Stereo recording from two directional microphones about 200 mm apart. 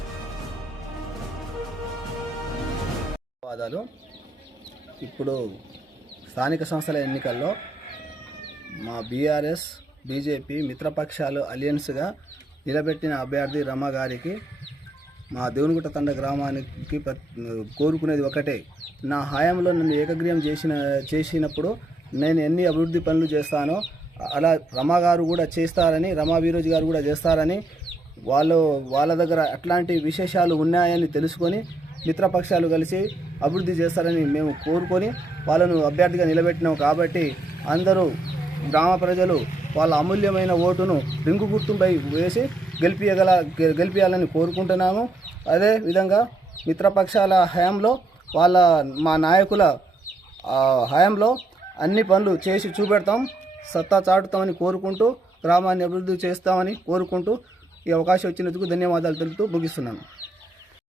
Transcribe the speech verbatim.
ధన్యవాదాలు. ఇప్పుడు స్థానిక సంస్థల ఎన్నికల్లో మా బీఆర్ఎస్ బీజేపీ మిత్రపక్షాలు అలియన్స్గా నిలబెట్టిన అభ్యర్థి రమ గారికి మా దేవునిగుట్ట తండ గ్రామానికి కోరుకునేది ఒకటే, నా హయాంలో నన్ను ఏకగ్రీవం చేసిన చేసినప్పుడు నేను ఎన్ని అభివృద్ధి పనులు చేస్తానో అలా రమ గారు కూడా చేస్తారని, రమా వీరోజు గారు కూడా చేస్తారని, వాళ్ళు వాళ్ళ దగ్గర అట్లాంటి విశేషాలు ఉన్నాయని తెలుసుకొని మిత్రపక్షాలు కలిసి అభివృద్ధి చేస్తారని మేము కోరుకొని వాళ్ళను అభ్యర్థిగా నిలబెట్టినాం. కాబట్టి అందరూ గ్రామ ప్రజలు వాళ్ళ అమూల్యమైన ఓటును రింగు గుర్తుపై వేసి గెలిపియగల గెలిపియాలని కోరుకుంటున్నాము. అదే విధంగా మిత్రపక్షాల హయాంలో వాళ్ళ మా నాయకుల హయాంలో అన్ని పనులు చేసి చూపెడతాం, సత్తా చాటుతామని కోరుకుంటూ గ్రామాన్ని అభివృద్ధి చేస్తామని కోరుకుంటూ ఈ అవకాశం ఇచ్చినందుకు ధన్యవాదాలు తెలుపుతూ ముగిస్తున్నాను.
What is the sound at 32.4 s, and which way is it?
Speech, 5° left (ahead or behind).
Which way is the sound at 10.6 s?
10° left (ahead or behind).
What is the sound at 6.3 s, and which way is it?
A man's voice, 5° right (ahead or behind).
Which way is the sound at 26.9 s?
10° left (ahead or behind).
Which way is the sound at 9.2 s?
20° left (ahead or behind).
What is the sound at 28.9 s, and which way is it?
Speech, 20° left (ahead or behind).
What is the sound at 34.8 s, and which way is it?
Speech, 10° right (ahead or behind).